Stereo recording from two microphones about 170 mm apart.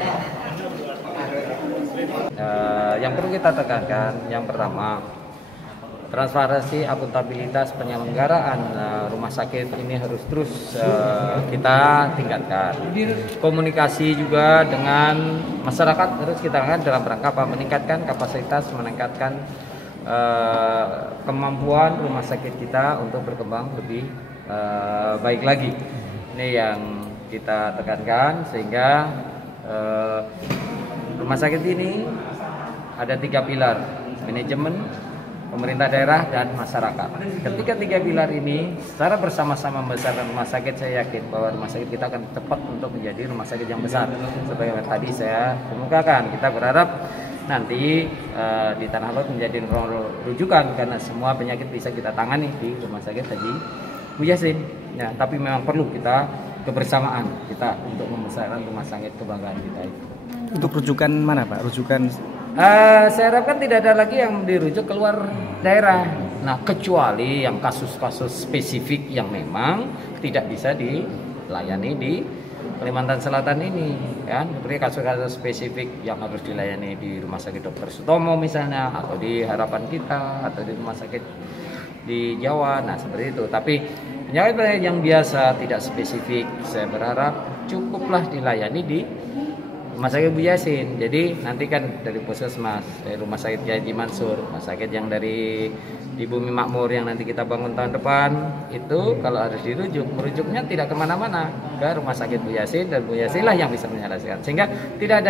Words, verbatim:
Uh, yang perlu kita tekankan, yang pertama, transparansi akuntabilitas penyelenggaraan uh, rumah sakit ini harus terus uh, kita tingkatkan. Komunikasi juga dengan masyarakat harus kita lakukan dalam rangka apa? Meningkatkan kapasitas, meningkatkan uh, kemampuan rumah sakit kita untuk berkembang lebih uh, baik lagi. Ini yang kita tekankan sehingga uh, rumah sakit ini ada tiga pilar: manajemen, pemerintah daerah, dan masyarakat. Ketika tiga pilar ini secara bersama-sama membesarkan rumah sakit, saya yakin bahwa rumah sakit kita akan cepat untuk menjadi rumah sakit yang besar. Seperti tadi saya kemukakan, kita berharap nanti uh, di Tanah Lot menjadi rujukan karena semua penyakit bisa kita tangani di rumah sakit Haji Mujahsin. Ya, tapi memang perlu kita kebersamaan kita untuk membesarkan rumah sakit kebanggaan kita itu. Untuk rujukan mana Pak? Rujukan Uh, saya harapkan tidak ada lagi yang dirujuk keluar daerah. Nah, kecuali yang kasus-kasus spesifik yang memang tidak bisa dilayani di Kalimantan Selatan ini, kan? Seperti kasus-kasus spesifik yang harus dilayani di Rumah Sakit Dokter Sutomo misalnya, atau di Harapan Kita, atau di rumah sakit di Jawa. Nah, seperti itu. Tapi penyakit yang biasa tidak spesifik, saya berharap cukuplah dilayani di Rumah Sakit Mujahsin. Jadi nanti kan dari Puskesmas, dari Rumah Sakit Haji Mansur, rumah sakit yang dari di Bumi Makmur yang nanti kita bangun tahun depan, itu kalau harus dirujuk, merujuknya tidak kemana-mana ke Rumah Sakit Mujahsin, dan Mujahsin lah yang bisa menyelesaikan, sehingga tidak ada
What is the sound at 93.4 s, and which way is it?
A man's voice, 5° right (ahead or behind).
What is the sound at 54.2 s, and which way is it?
A man's voice, 15° right (ahead or behind).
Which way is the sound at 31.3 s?
10° right (ahead or behind).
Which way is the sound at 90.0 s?
Centre (ahead or behind).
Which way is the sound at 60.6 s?
20° left (ahead or behind).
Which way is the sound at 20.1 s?
10° right (ahead or behind).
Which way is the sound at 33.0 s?
10° right (ahead or behind).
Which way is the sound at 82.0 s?
Centre (ahead or behind).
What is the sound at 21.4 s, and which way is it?
Speech, 15° right (ahead or behind).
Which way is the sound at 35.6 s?
10° right (ahead or behind).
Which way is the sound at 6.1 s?
5° left (ahead or behind).